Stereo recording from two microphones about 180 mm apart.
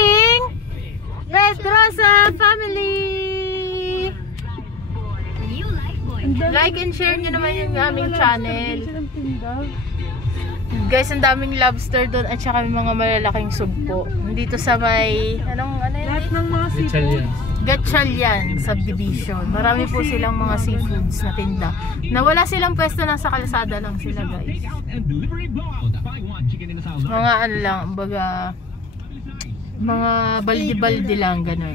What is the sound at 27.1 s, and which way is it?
Speech, 25° right (ahead or behind).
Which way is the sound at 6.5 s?
20° left (ahead or behind).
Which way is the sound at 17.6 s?
15° left (ahead or behind).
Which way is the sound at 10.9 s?
20° right (ahead or behind).